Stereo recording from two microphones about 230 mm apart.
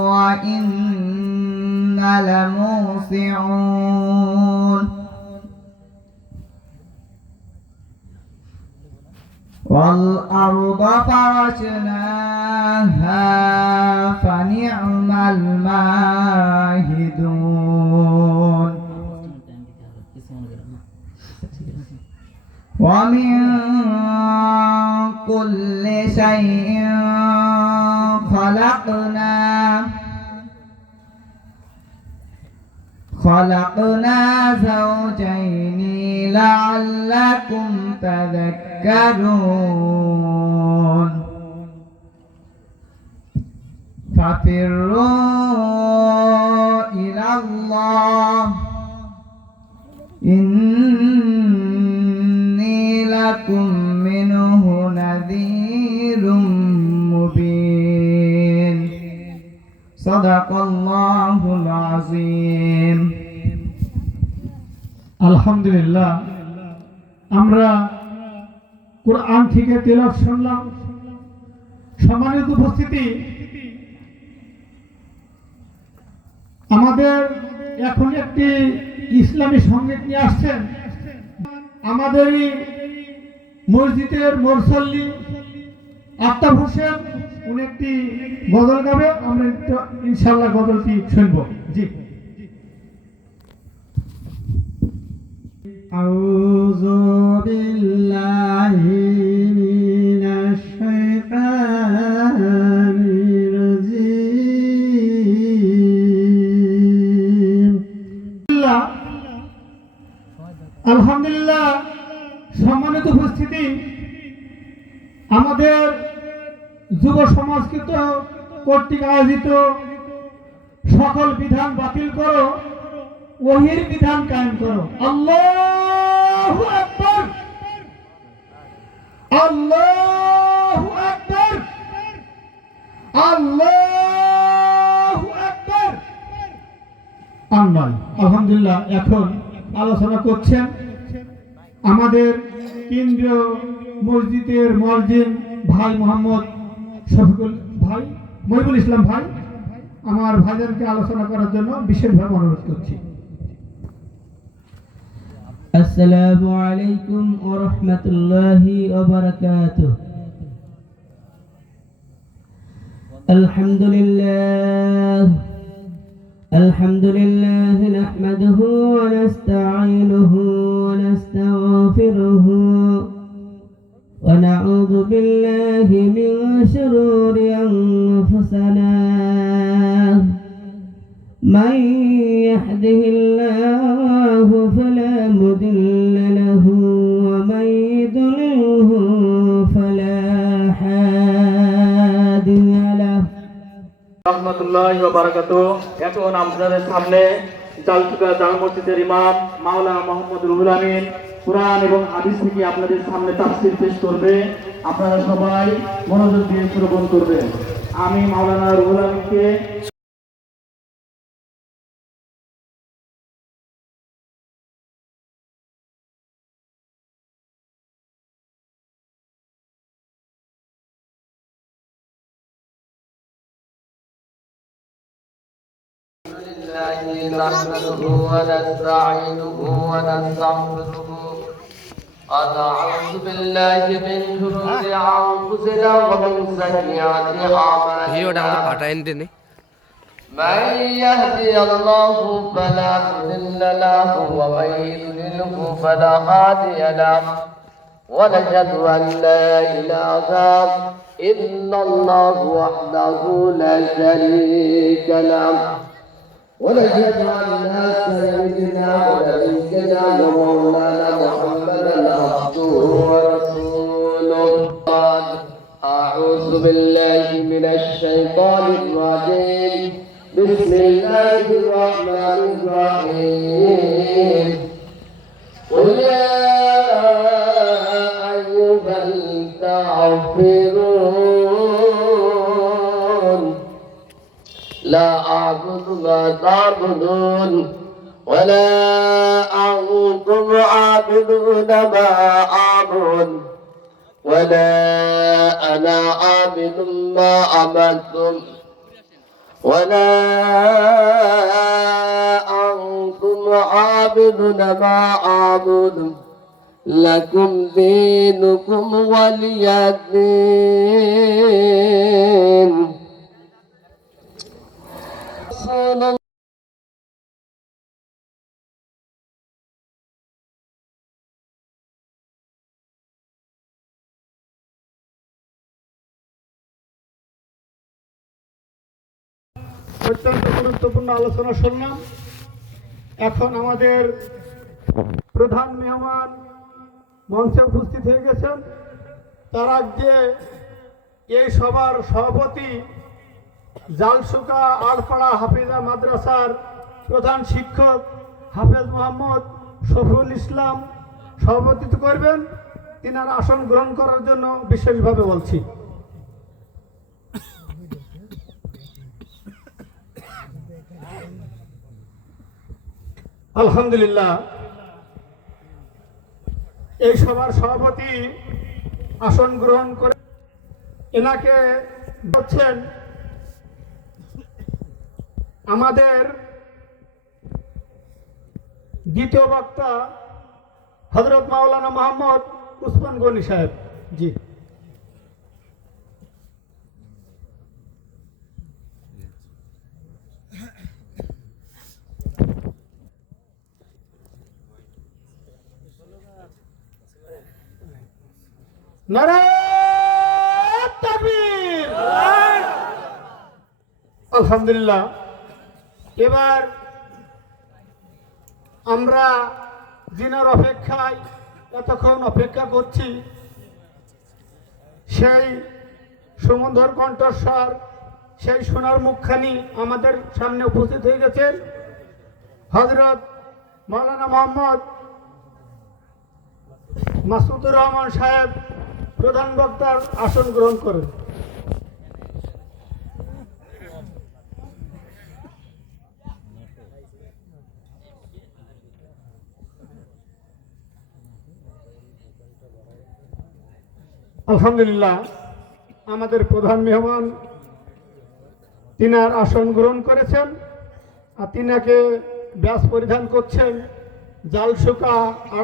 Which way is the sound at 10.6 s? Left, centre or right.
Left.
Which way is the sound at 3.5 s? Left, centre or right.
Centre.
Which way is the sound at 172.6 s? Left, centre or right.
Left.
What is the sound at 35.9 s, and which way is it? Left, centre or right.
Mantra, left.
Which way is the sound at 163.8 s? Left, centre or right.
Left.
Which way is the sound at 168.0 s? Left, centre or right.
Left.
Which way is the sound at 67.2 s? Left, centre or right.
Left.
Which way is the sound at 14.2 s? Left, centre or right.
Left.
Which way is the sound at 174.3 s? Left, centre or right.
Left.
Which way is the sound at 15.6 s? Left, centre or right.
Left.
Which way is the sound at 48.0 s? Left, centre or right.
Left.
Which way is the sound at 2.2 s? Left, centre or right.
Left.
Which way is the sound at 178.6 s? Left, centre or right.
Left.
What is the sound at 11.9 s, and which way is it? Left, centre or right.
Mantra, left.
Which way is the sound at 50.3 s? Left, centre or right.
Left.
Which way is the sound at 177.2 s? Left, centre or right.
Left.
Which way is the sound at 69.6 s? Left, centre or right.
Left.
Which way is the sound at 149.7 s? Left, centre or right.
Left.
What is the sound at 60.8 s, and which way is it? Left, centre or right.
Mantra, left.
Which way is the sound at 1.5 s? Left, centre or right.
Centre.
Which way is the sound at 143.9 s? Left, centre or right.
Left.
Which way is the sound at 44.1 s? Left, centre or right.
Left.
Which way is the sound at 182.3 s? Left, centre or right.
Left.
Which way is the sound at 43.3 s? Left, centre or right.
Left.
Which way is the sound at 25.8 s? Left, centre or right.
Left.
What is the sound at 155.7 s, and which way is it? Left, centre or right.
Mantra, left.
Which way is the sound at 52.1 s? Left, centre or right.
Left.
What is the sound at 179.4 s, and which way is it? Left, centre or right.
Humming, left.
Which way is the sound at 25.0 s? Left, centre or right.
Left.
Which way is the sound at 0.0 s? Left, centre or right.
Left.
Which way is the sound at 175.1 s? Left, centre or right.
Left.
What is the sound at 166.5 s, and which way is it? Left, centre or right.
Music, left.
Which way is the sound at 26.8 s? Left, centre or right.
Left.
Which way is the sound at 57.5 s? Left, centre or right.
Left.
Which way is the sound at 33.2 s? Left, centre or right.
Left.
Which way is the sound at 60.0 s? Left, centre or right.
Left.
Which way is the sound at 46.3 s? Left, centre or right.
Left.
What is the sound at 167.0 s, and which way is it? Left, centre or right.
Mantra, left.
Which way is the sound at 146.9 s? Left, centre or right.
Left.